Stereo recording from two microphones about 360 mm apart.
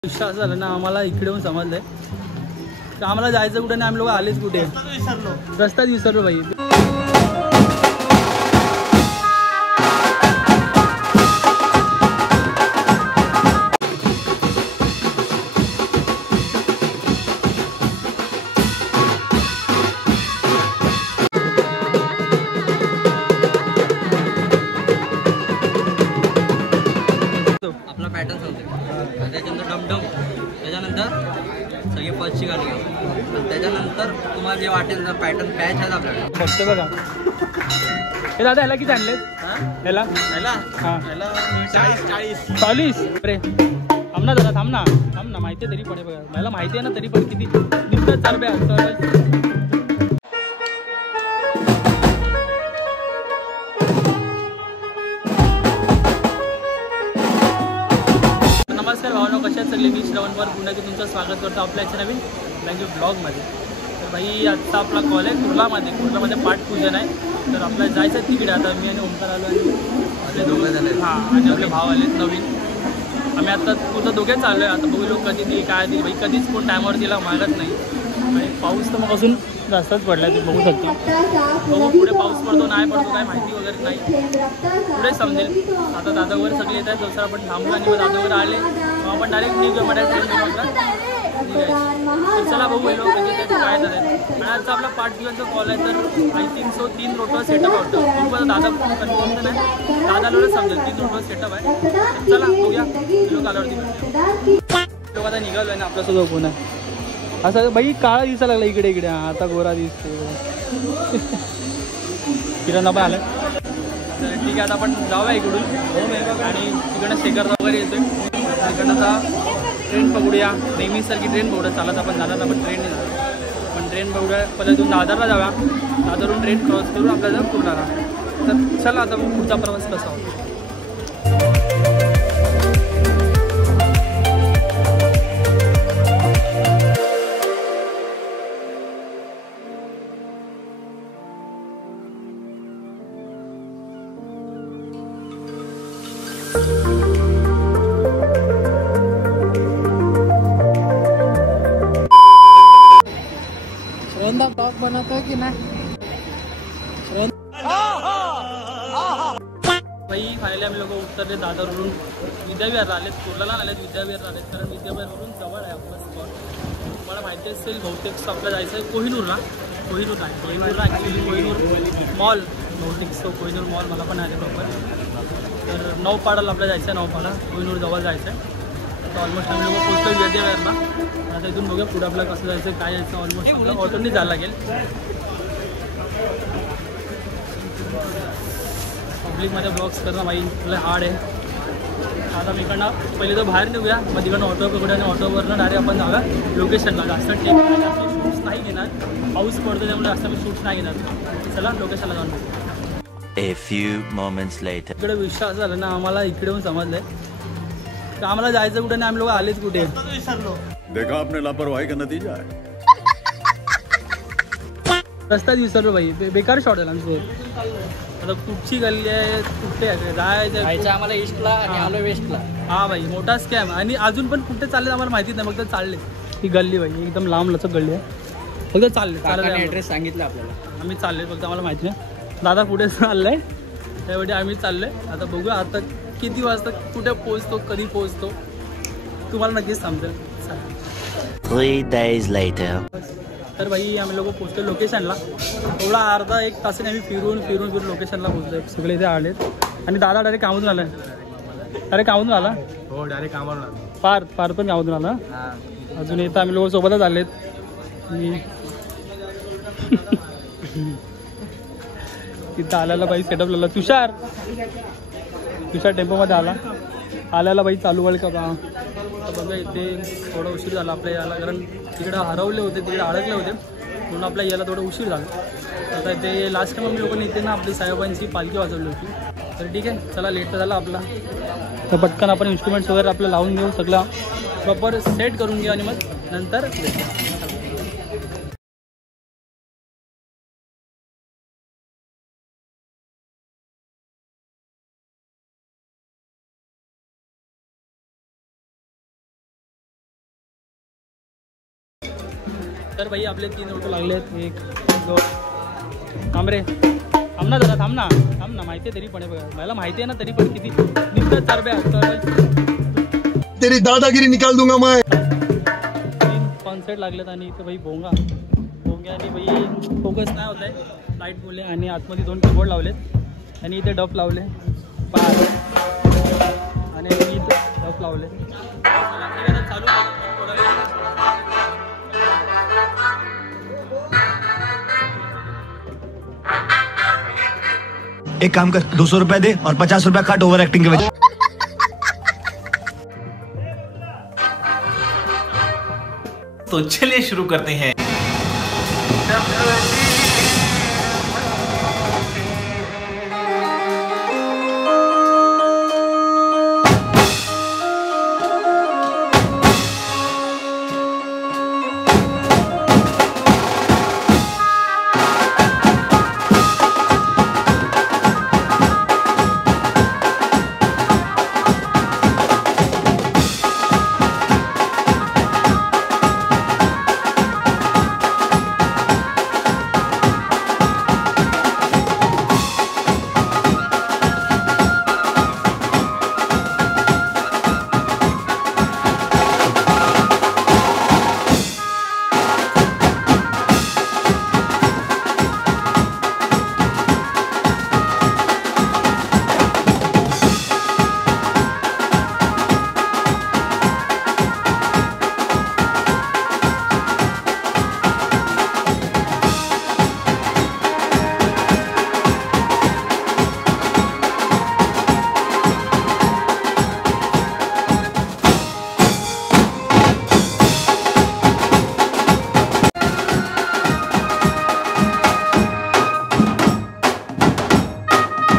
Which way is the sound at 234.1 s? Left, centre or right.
Centre.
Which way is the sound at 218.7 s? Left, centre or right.
Centre.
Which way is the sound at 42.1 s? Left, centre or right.
Centre.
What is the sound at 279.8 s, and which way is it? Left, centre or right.
Speech, centre.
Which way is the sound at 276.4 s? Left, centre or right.
Centre.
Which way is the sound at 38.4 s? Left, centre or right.
Centre.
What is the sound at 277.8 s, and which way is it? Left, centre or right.
Speech, centre.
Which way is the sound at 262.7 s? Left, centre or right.
Centre.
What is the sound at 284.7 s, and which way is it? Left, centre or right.
Speech, centre.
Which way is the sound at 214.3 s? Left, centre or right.
Centre.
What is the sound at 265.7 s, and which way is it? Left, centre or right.
Speech, centre.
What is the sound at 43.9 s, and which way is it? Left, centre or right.
Music, centre.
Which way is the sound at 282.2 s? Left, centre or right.
Centre.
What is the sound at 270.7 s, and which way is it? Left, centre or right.
Speech, centre.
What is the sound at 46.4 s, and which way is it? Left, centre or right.
Speech, centre.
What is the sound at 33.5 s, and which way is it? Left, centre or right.
Speech, centre.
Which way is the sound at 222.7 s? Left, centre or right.
Centre.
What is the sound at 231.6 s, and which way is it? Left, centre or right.
Speech, centre.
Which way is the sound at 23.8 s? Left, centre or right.
Centre.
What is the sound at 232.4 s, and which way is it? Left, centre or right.
Speech, centre.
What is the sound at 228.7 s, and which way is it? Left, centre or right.
Speech, right.